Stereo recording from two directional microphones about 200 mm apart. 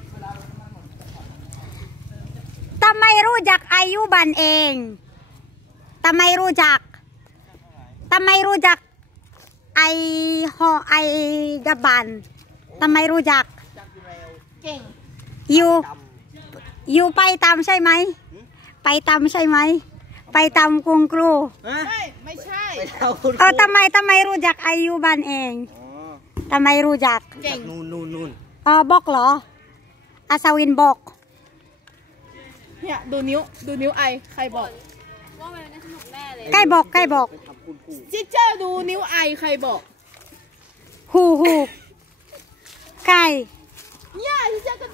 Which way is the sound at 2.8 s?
10° left (ahead or behind).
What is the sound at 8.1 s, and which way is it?
A woman's voice, 20° left (ahead or behind).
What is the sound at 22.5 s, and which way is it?
Speech, 45° right (ahead or behind).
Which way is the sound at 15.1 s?
20° left (ahead or behind).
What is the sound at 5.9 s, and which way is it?
A woman's voice, 15° left (ahead or behind).